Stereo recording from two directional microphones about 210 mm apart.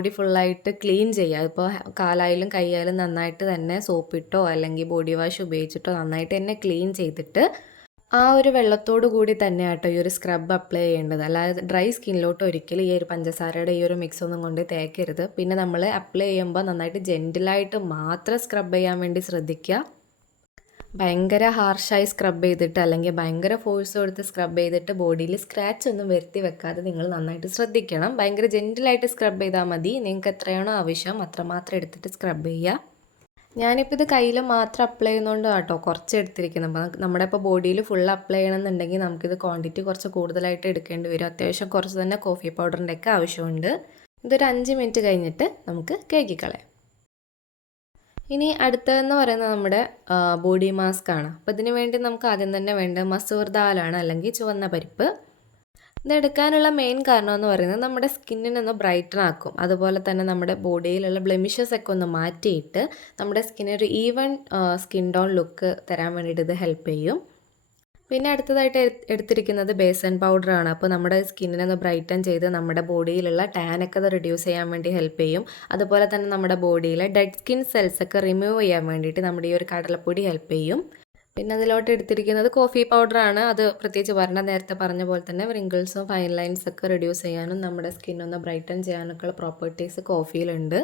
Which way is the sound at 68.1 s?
35° left (ahead or behind).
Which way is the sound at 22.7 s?
45° left (ahead or behind).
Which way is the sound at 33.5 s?
35° left (ahead or behind).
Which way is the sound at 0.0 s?
45° left (ahead or behind).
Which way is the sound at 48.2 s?
35° left (ahead or behind).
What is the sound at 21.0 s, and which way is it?
A woman's voice, 40° left (ahead or behind).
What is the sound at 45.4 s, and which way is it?
A woman's voice, 35° left (ahead or behind).